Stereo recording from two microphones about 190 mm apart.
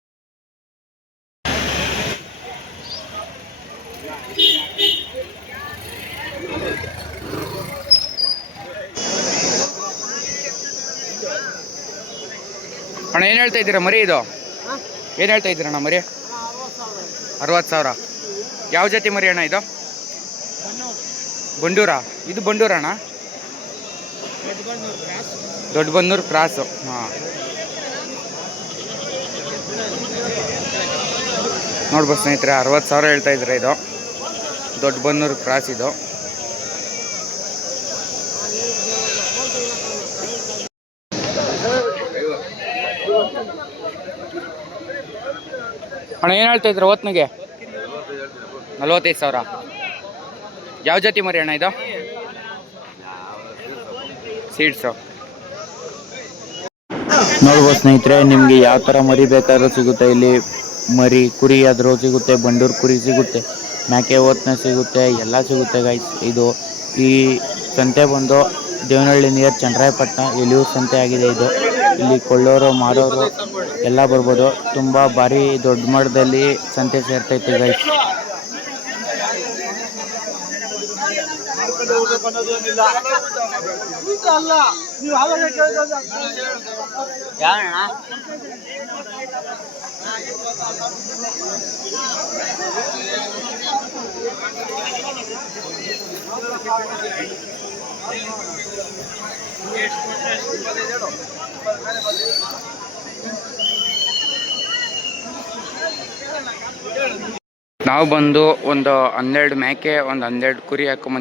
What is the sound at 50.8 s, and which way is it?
A man's voice, 20° right (ahead or behind).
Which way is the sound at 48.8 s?
20° right (ahead or behind).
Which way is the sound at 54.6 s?
15° right (ahead or behind).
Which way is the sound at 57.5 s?
35° left (ahead or behind).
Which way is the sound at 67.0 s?
30° left (ahead or behind).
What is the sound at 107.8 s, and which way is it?
Speech, 5° right (ahead or behind).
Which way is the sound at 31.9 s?
10° right (ahead or behind).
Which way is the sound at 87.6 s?
10° right (ahead or behind).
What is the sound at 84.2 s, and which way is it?
Speech, 55° right (ahead or behind).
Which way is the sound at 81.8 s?
60° right (ahead or behind).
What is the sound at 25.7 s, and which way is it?
Speech, 15° right (ahead or behind).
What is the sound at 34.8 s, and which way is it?
Speech, 15° right (ahead or behind).